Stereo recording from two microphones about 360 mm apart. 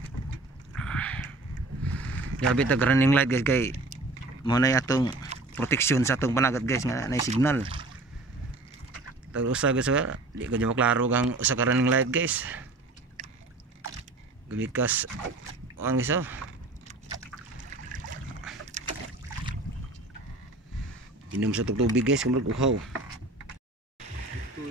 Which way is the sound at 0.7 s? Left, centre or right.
Centre.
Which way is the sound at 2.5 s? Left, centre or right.
Centre.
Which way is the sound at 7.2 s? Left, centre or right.
Centre.